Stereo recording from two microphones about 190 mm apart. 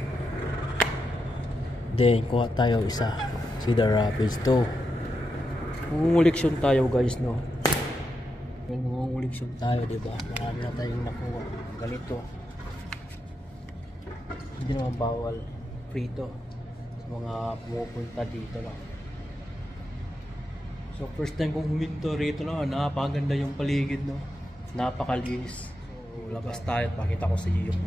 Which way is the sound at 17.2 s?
Centre (ahead or behind).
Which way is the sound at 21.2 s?
Centre (ahead or behind).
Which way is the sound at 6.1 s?
5° left (ahead or behind).